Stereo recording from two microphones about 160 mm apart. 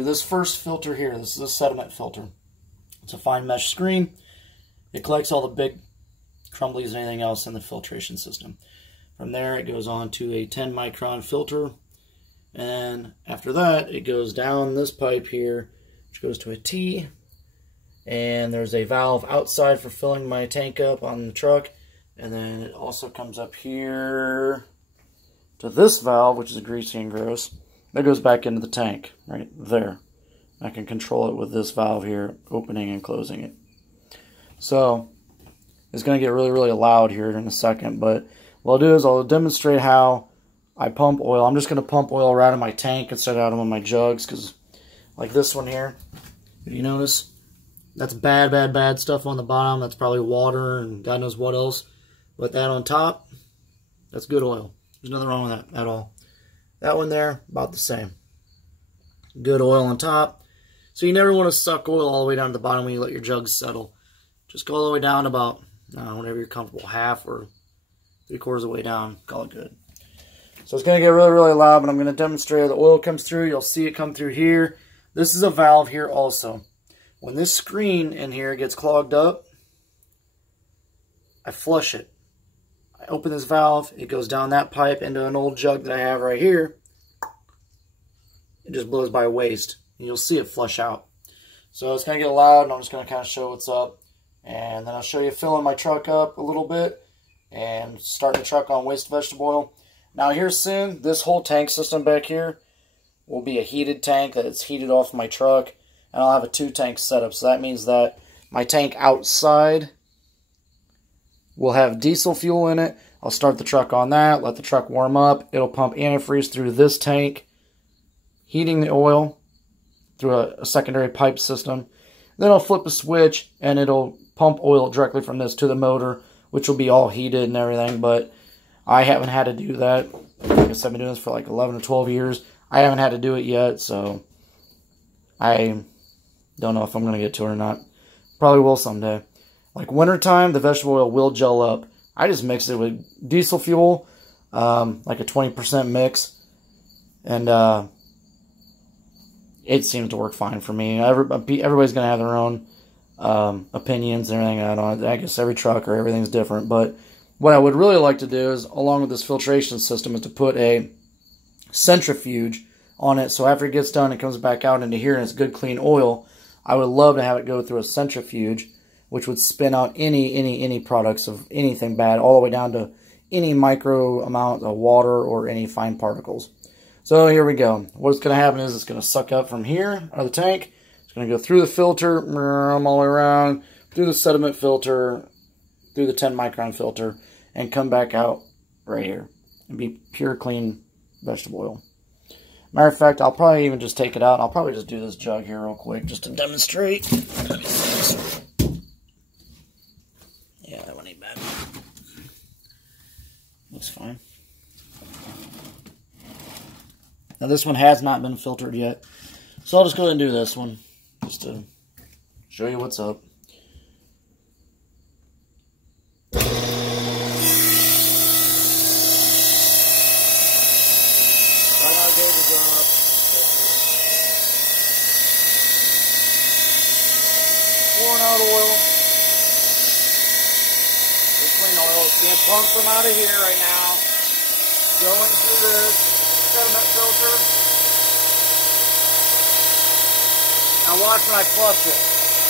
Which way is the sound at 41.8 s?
15° right (ahead or behind).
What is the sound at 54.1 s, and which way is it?
Speech, 25° left (ahead or behind).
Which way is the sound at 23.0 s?
15° left (ahead or behind).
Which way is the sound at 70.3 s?
25° left (ahead or behind).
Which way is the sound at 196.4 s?
60° left (ahead or behind).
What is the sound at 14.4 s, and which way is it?
Speech, 30° left (ahead or behind).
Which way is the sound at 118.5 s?
5° left (ahead or behind).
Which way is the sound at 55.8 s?
30° left (ahead or behind).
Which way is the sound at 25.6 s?
15° left (ahead or behind).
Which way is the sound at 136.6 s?
15° left (ahead or behind).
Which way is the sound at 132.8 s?
5° left (ahead or behind).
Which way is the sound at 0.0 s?
25° left (ahead or behind).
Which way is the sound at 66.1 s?
35° left (ahead or behind).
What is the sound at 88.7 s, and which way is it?
Speech, 10° left (ahead or behind).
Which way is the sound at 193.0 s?
20° left (ahead or behind).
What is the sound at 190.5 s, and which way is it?
Speech, 30° left (ahead or behind).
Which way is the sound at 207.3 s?
60° left (ahead or behind).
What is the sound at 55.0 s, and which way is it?
Speech, 45° left (ahead or behind).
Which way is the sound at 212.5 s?
30° left (ahead or behind).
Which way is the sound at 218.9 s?
35° left (ahead or behind).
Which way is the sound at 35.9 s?
5° left (ahead or behind).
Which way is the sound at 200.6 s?
80° left.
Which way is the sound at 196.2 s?
50° left (ahead or behind).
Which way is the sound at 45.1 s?
15° left (ahead or behind).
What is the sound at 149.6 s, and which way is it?
Speech, 10° left (ahead or behind).